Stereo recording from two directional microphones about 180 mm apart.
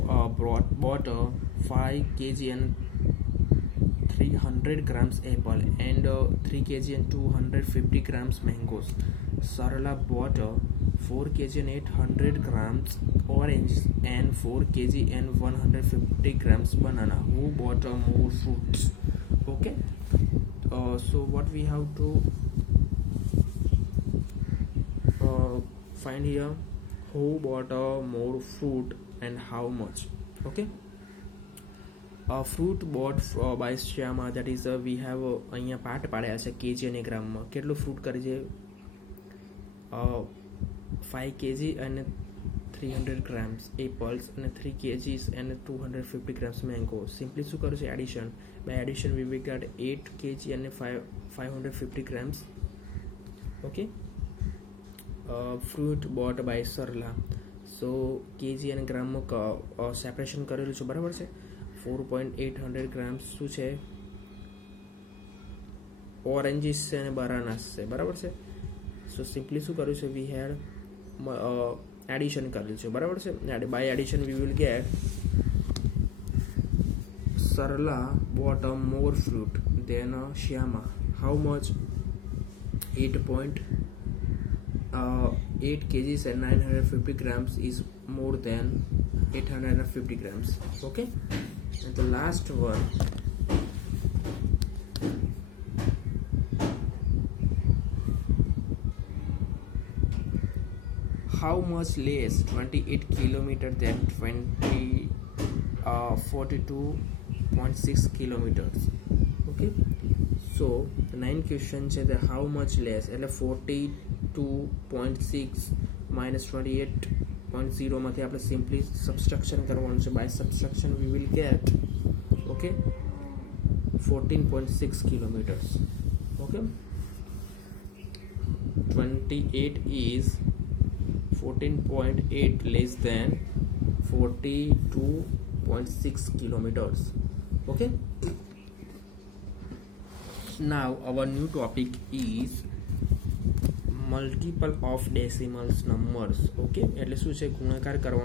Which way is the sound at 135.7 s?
20° left (ahead or behind).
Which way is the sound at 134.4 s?
15° left (ahead or behind).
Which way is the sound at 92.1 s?
20° left (ahead or behind).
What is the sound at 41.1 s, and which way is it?
Speech, 10° left (ahead or behind).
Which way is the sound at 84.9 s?
15° left (ahead or behind).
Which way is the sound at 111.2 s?
15° left (ahead or behind).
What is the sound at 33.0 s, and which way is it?
Speech, 5° left (ahead or behind).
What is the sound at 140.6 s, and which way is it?
Speech, 5° left (ahead or behind).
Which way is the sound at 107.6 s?
15° left (ahead or behind).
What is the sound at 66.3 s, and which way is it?
Speech, 10° left (ahead or behind).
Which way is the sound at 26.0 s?
10° left (ahead or behind).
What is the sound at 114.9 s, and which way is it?
Speech, 15° left (ahead or behind).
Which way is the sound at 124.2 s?
15° left (ahead or behind).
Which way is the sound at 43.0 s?
10° left (ahead or behind).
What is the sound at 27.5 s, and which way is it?
Speech, 5° left (ahead or behind).